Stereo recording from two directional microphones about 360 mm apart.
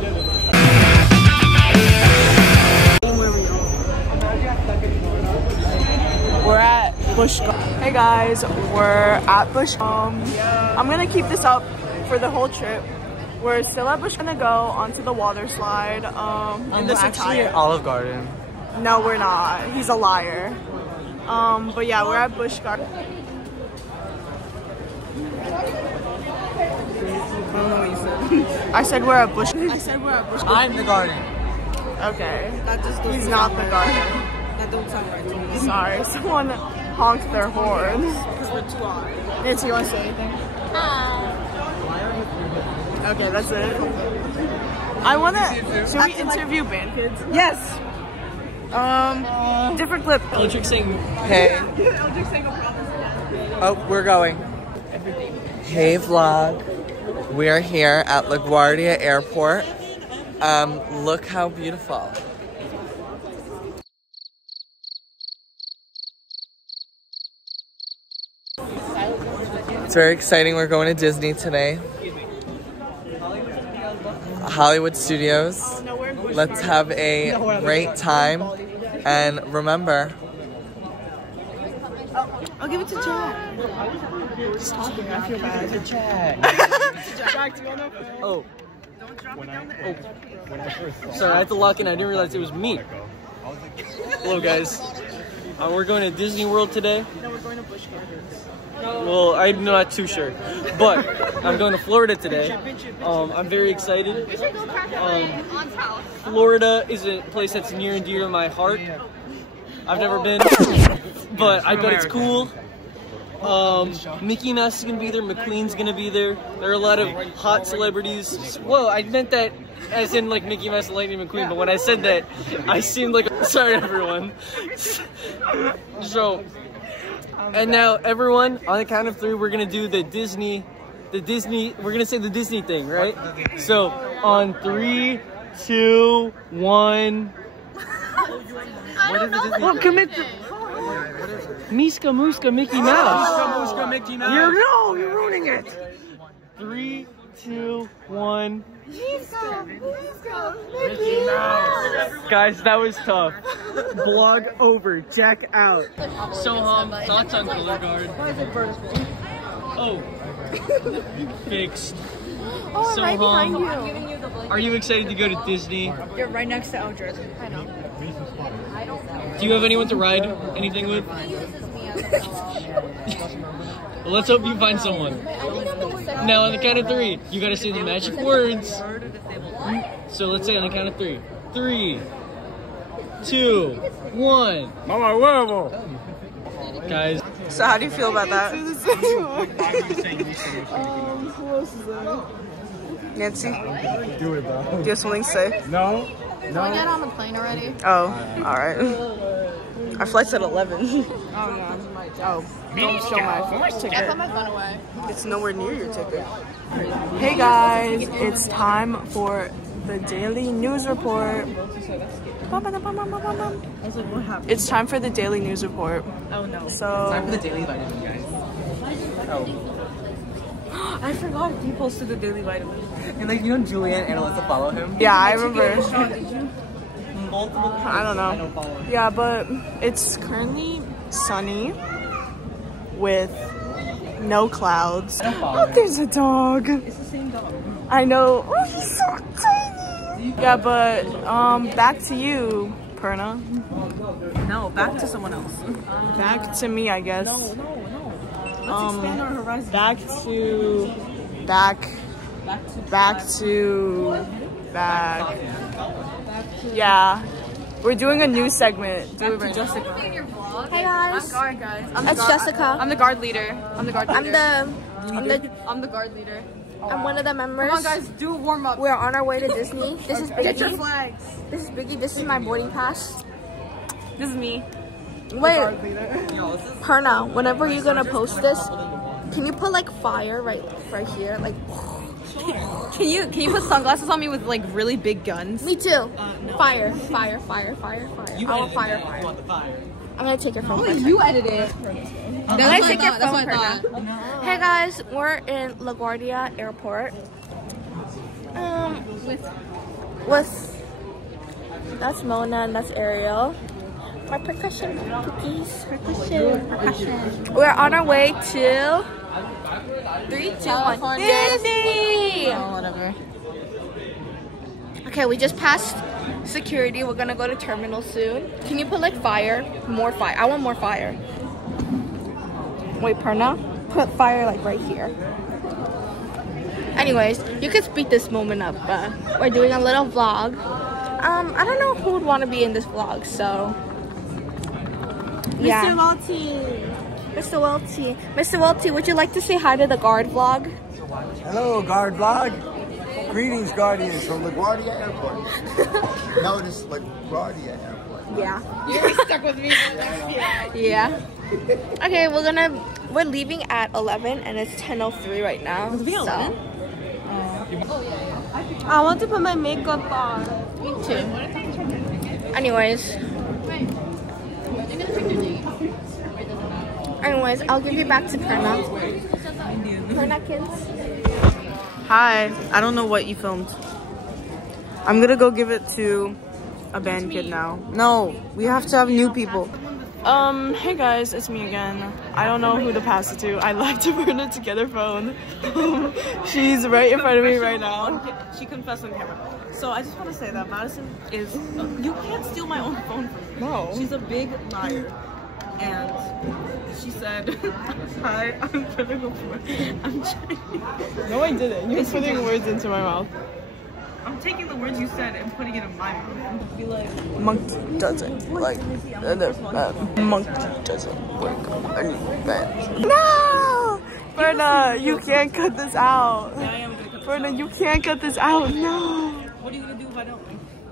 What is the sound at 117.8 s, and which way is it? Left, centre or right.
Speech, centre.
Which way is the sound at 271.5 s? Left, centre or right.
Centre.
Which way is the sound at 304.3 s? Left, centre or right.
Centre.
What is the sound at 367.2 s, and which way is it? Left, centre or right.
A woman's voice, centre.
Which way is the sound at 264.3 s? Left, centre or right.
Centre.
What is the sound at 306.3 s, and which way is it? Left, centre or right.
Speech, right.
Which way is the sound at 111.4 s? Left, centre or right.
Centre.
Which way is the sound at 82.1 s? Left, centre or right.
Centre.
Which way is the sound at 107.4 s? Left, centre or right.
Centre.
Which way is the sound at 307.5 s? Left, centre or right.
Centre.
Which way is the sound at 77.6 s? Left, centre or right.
Centre.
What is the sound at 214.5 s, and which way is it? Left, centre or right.
A man's voice, centre.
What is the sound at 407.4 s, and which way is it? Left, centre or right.
Speech, centre.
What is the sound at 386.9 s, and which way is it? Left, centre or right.
A woman's voice, centre.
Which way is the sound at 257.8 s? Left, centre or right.
Centre.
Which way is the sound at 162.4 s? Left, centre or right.
Centre.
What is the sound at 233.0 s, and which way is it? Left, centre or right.
A man's voice, centre.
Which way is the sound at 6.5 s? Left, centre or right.
Centre.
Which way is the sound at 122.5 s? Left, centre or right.
Centre.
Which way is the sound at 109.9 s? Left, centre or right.
Centre.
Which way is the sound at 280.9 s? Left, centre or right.
Centre.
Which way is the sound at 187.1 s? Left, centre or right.
Centre.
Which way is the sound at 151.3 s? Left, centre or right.
Centre.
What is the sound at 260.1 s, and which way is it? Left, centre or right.
Speech, centre.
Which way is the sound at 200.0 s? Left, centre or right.
Centre.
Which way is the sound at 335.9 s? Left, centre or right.
Centre.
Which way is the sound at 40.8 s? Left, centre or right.
Centre.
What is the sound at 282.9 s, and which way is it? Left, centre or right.
Speech, centre.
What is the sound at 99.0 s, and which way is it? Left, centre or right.
Speech, centre.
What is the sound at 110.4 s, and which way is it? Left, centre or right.
Speech, centre.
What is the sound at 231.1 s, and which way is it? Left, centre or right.
A man's voice, centre.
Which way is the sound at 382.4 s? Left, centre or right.
Centre.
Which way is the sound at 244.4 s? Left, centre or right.
Centre.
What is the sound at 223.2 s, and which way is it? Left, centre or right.
Speech, centre.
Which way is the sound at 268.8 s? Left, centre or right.
Centre.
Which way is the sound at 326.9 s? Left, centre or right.
Centre.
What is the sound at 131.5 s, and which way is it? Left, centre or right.
A man's voice, centre.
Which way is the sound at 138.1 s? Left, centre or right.
Centre.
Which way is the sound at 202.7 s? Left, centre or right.
Right.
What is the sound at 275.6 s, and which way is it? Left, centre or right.
A woman's voice, centre.